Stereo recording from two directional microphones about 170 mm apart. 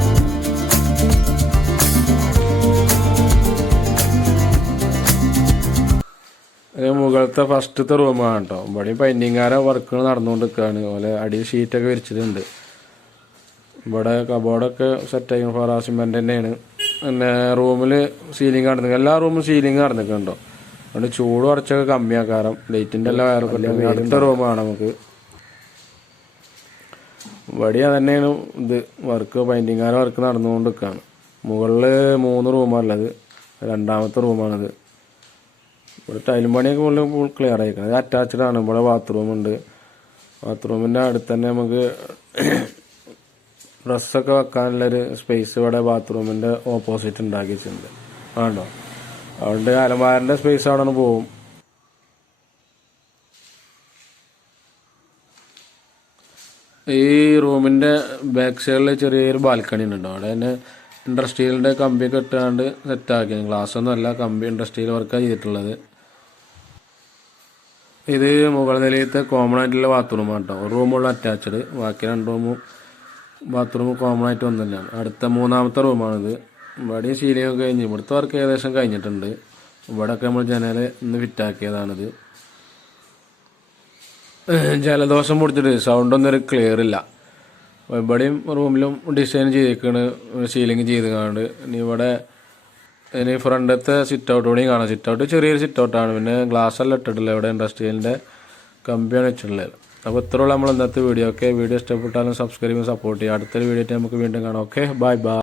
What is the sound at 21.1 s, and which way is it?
Speech, centre (ahead or behind).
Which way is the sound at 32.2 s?
Centre (ahead or behind).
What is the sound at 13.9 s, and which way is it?
Speech, centre (ahead or behind).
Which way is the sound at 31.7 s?
15° left (ahead or behind).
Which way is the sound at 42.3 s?
10° left (ahead or behind).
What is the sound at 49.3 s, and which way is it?
Speech, 15° left (ahead or behind).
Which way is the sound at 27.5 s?
10° left (ahead or behind).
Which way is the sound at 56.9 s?
Centre (ahead or behind).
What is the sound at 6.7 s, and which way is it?
Speech, centre (ahead or behind).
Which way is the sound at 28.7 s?
10° left (ahead or behind).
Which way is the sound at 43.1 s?
Centre (ahead or behind).